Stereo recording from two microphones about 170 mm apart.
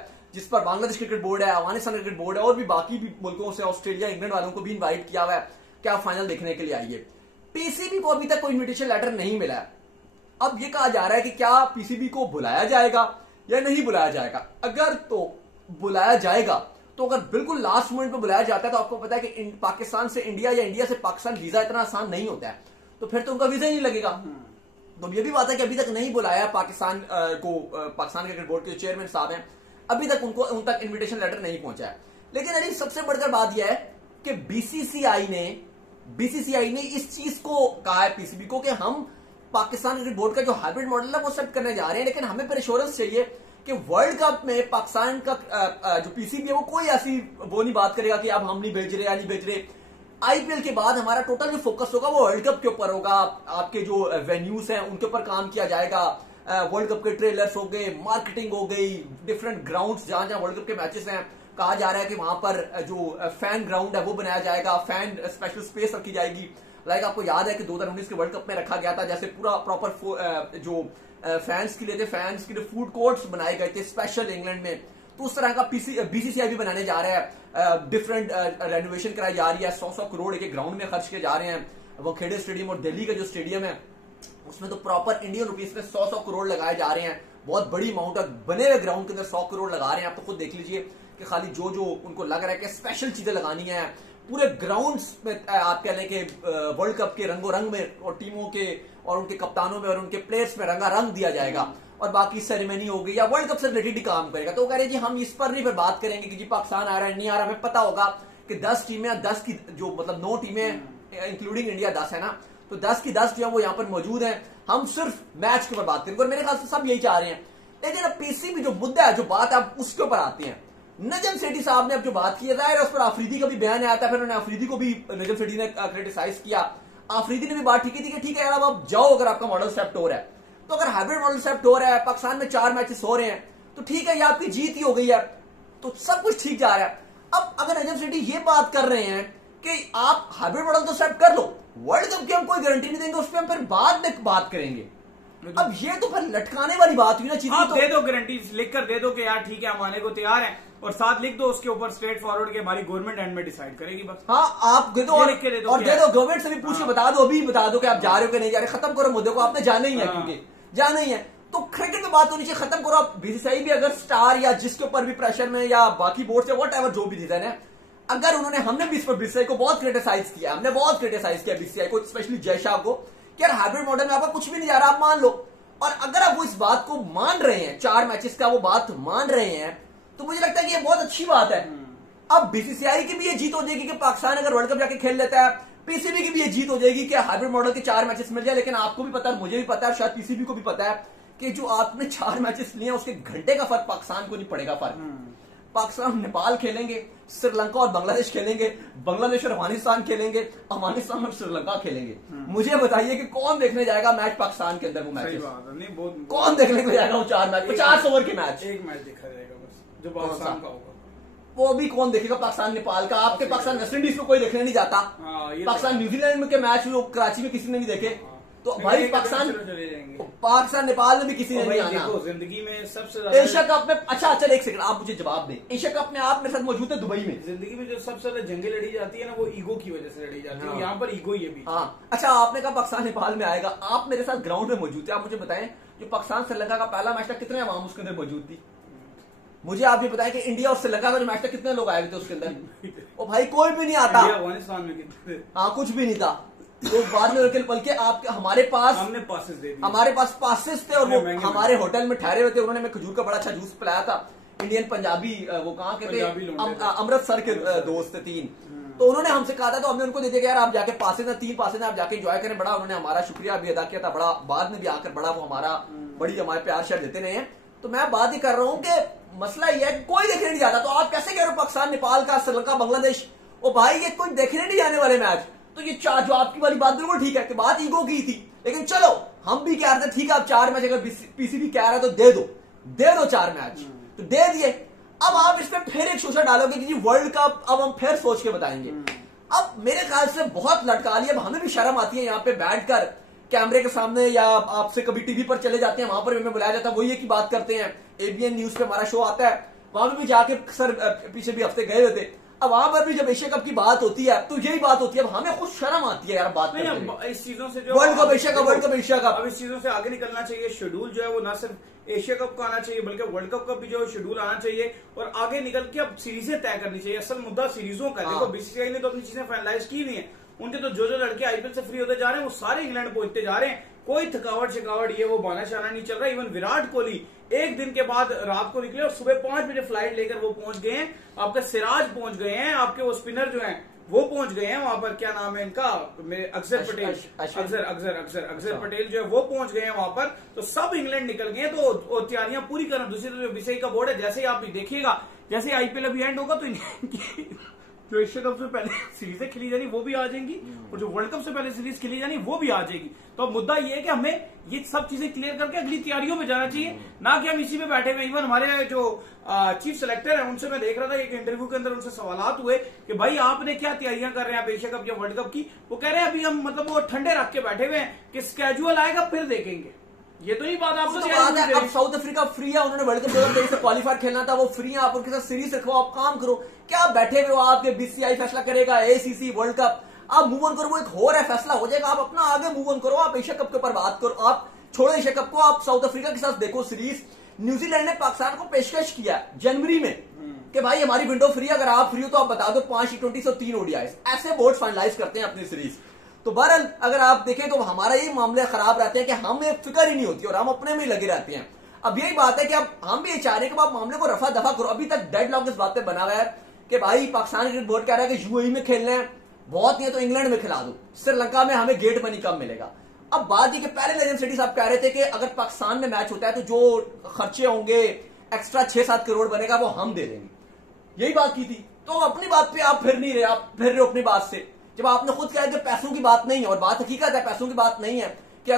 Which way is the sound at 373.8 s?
25° right (ahead or behind).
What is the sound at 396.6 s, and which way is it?
Speech, 20° right (ahead or behind).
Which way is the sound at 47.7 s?
20° right (ahead or behind).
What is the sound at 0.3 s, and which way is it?
A man's voice, 20° right (ahead or behind).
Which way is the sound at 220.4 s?
25° right (ahead or behind).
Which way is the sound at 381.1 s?
20° right (ahead or behind).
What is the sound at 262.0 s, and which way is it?
Speech, 20° right (ahead or behind).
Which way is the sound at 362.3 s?
15° left (ahead or behind).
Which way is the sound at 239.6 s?
20° right (ahead or behind).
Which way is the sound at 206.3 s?
20° right (ahead or behind).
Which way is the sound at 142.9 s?
20° right (ahead or behind).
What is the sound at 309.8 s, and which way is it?
Speech, 15° left (ahead or behind).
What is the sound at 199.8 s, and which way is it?
Speech, 25° right (ahead or behind).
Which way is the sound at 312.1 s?
15° left (ahead or behind).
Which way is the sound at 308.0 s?
20° right (ahead or behind).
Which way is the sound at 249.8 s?
20° right (ahead or behind).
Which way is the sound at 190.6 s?
20° right (ahead or behind).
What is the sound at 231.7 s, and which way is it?
Speech, 20° right (ahead or behind).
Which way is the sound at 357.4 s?
10° left (ahead or behind).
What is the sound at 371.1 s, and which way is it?
Speech, 20° right (ahead or behind).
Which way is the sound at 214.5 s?
20° right (ahead or behind).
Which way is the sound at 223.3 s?
15° right (ahead or behind).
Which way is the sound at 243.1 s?
20° right (ahead or behind).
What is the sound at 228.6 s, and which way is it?
Speech, 10° left (ahead or behind).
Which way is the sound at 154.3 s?
20° right (ahead or behind).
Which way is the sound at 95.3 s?
20° right (ahead or behind).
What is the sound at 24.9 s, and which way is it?
A woman's voice, 20° right (ahead or behind).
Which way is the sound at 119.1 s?
20° right (ahead or behind).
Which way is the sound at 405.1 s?
15° right (ahead or behind).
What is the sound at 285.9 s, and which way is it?
A man's voice, 25° right (ahead or behind).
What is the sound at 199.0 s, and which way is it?
Speech, 10° right (ahead or behind).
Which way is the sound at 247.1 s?
15° right (ahead or behind).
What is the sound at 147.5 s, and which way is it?
Speech, 15° left (ahead or behind).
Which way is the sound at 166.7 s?
20° right (ahead or behind).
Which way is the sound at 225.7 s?
10° right (ahead or behind).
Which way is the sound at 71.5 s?
15° right (ahead or behind).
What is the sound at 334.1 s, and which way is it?
A man's voice, 15° left (ahead or behind).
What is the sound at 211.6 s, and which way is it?
Speech, 15° right (ahead or behind).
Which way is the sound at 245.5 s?
20° right (ahead or behind).